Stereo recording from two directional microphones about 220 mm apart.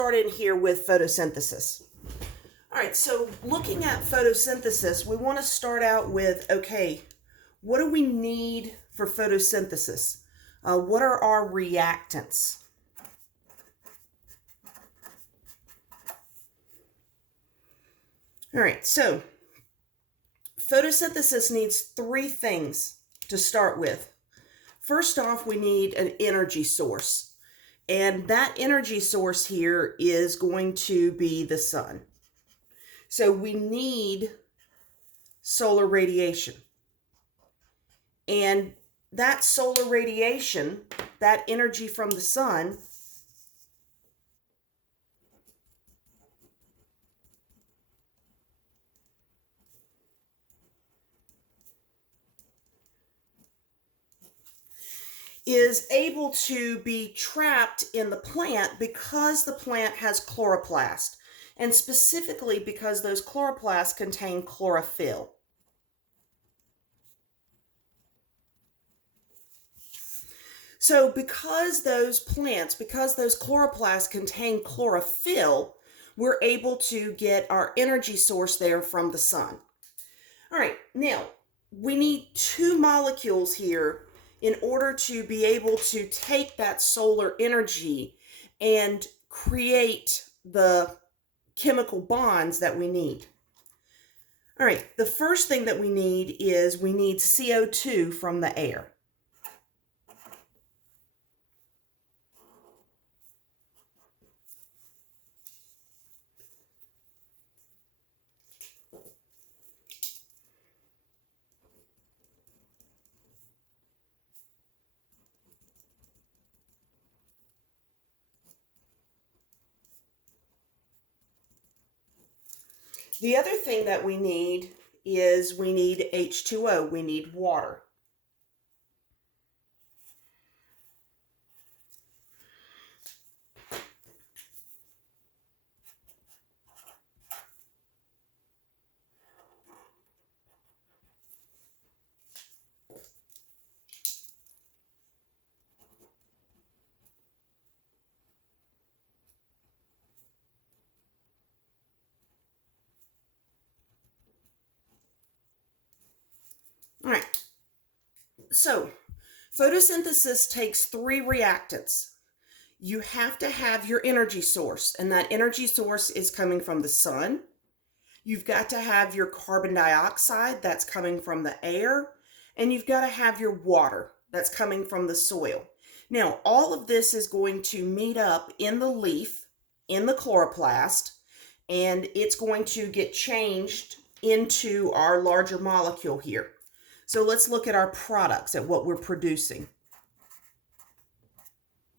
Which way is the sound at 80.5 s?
50° left (ahead or behind).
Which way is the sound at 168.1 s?
55° left (ahead or behind).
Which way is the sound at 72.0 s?
50° left (ahead or behind).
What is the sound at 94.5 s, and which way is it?
Speech, 50° left (ahead or behind).